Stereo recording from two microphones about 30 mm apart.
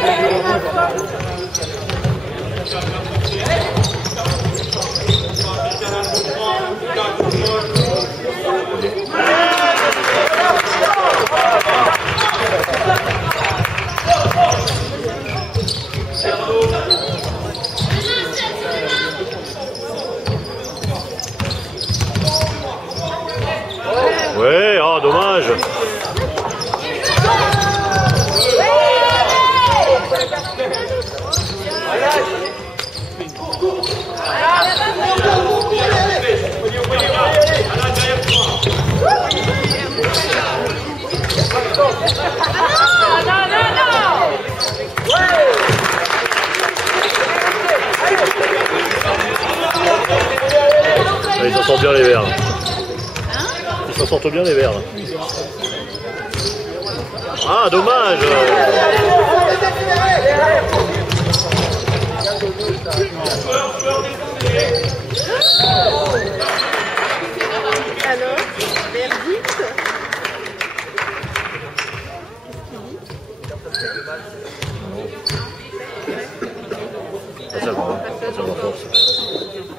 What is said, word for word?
Ouais, oh dommage. Ils s'en sortent bien les verts. Ils s'en sortent bien les verts. Ah dommage. Alors, verdict. Ça va, ça va force.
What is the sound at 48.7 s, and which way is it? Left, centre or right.
Run, centre.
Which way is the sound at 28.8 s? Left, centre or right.
Centre.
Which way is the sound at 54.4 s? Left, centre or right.
Centre.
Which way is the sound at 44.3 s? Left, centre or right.
Centre.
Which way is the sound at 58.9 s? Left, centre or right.
Centre.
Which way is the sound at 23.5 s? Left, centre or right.
Centre.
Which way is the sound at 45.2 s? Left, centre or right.
Left.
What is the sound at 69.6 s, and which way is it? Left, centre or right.
Applause, centre.